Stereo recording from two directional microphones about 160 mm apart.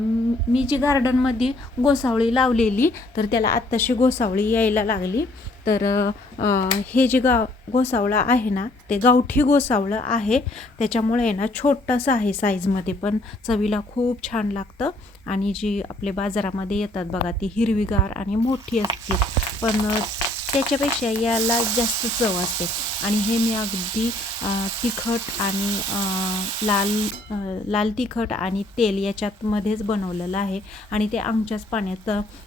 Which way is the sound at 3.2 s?
25° left (ahead or behind).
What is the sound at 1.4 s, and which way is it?
A woman's voice, 5° right (ahead or behind).